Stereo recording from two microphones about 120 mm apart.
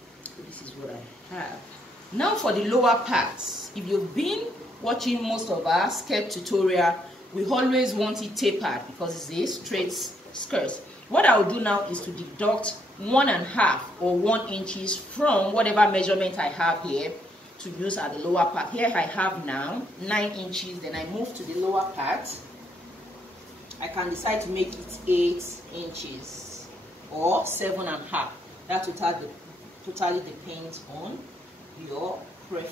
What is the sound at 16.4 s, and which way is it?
Speech, 5° left (ahead or behind).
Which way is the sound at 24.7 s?
20° right (ahead or behind).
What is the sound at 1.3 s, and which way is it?
Speech, 5° left (ahead or behind).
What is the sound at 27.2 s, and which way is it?
Speech, 20° right (ahead or behind).